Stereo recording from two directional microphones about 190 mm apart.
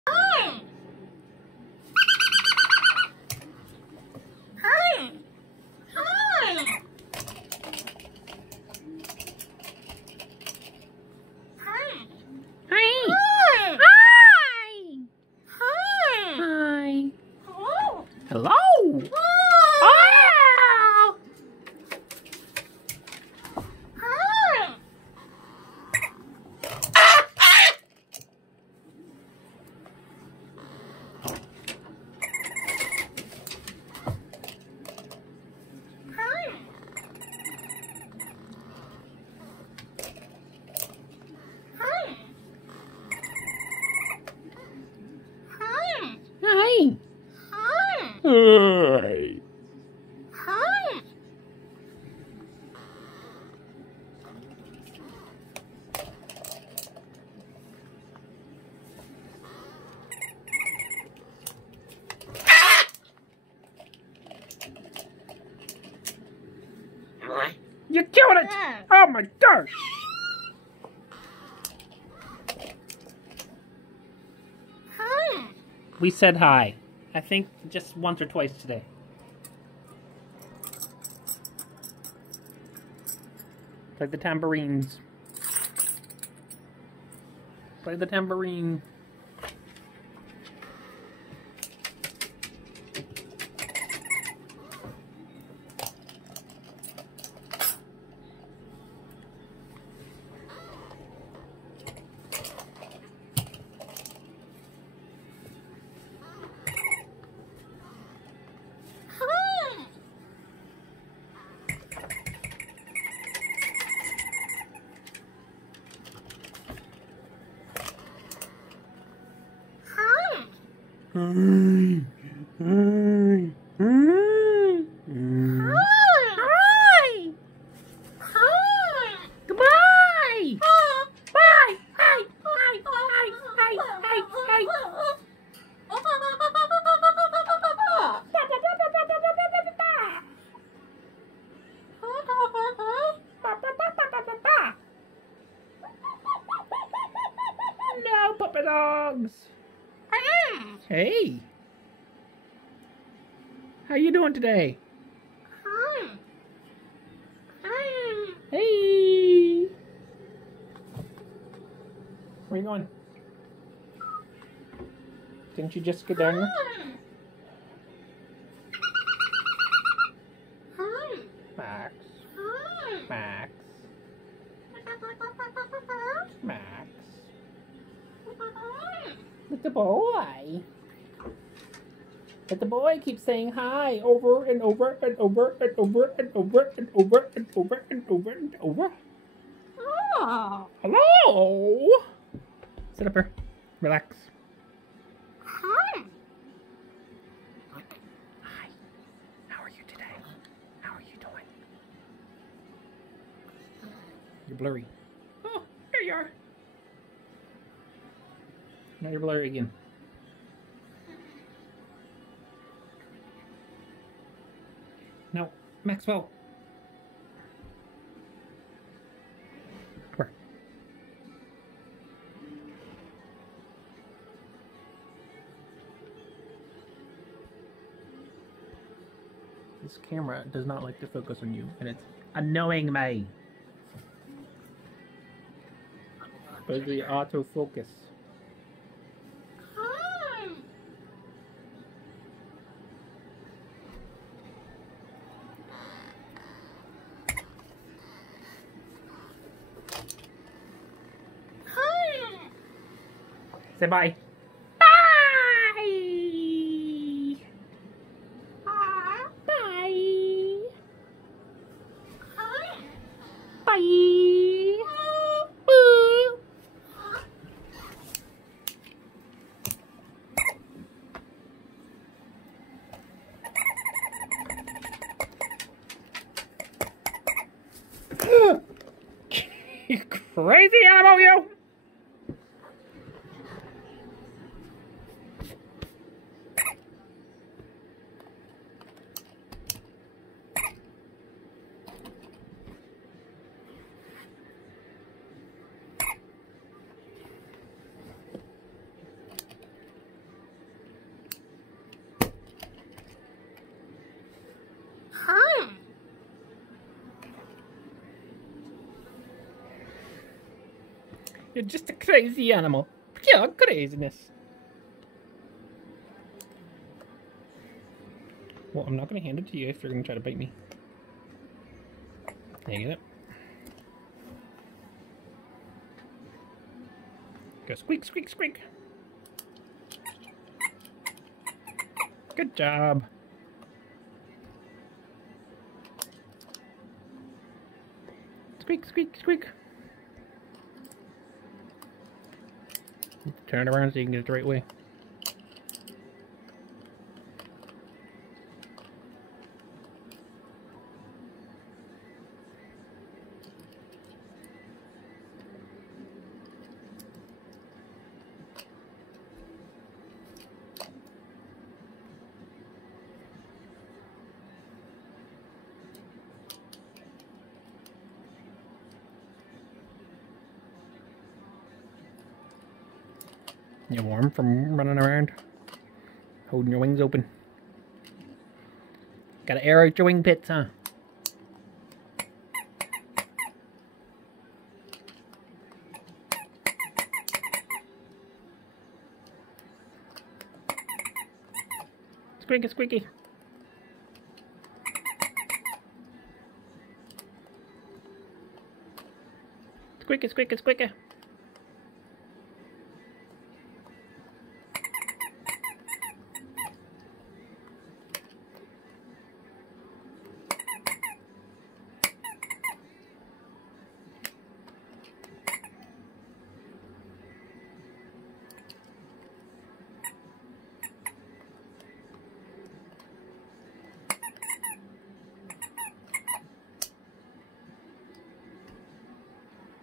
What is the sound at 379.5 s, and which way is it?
Speech, 75° right (ahead or behind).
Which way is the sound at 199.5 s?
55° right (ahead or behind).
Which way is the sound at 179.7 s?
25° right (ahead or behind).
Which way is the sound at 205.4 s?
45° right (ahead or behind).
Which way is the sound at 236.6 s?
15° right (ahead or behind).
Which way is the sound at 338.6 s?
85° right.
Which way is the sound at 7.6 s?
10° left (ahead or behind).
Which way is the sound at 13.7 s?
Centre (ahead or behind).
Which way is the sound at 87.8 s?
Centre (ahead or behind).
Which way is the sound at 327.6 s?
45° right (ahead or behind).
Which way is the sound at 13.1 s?
10° right (ahead or behind).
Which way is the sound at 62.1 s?
10° right (ahead or behind).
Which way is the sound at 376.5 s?
80° right.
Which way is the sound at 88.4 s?
25° right (ahead or behind).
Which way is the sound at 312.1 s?
75° right (ahead or behind).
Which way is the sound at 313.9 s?
35° right (ahead or behind).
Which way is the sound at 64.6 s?
10° left (ahead or behind).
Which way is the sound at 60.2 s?
35° right (ahead or behind).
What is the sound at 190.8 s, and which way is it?
Speech, 40° right (ahead or behind).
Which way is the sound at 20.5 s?
70° right (ahead or behind).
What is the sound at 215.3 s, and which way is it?
Speech, 45° right (ahead or behind).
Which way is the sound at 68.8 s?
25° left (ahead or behind).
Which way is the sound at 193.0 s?
70° right (ahead or behind).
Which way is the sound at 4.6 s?
10° right (ahead or behind).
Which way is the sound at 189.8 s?
5° left (ahead or behind).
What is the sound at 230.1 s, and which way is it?
Speech, 10° right (ahead or behind).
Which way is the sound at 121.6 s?
35° right (ahead or behind).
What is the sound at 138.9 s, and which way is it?
Wind instrument, 30° right (ahead or behind).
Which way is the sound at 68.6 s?
Centre (ahead or behind).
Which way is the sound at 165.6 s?
30° right (ahead or behind).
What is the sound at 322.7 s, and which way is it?
A woman's voice, 55° right (ahead or behind).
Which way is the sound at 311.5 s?
50° right (ahead or behind).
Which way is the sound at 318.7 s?
40° right (ahead or behind).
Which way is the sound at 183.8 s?
35° right (ahead or behind).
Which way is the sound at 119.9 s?
5° right (ahead or behind).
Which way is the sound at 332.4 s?
70° right (ahead or behind).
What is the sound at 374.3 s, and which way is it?
Speech, 60° right (ahead or behind).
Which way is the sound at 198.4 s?
65° right (ahead or behind).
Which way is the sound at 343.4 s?
90° right.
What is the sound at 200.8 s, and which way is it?
Whispering, 65° right (ahead or behind).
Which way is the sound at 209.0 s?
35° right (ahead or behind).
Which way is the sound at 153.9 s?
55° right (ahead or behind).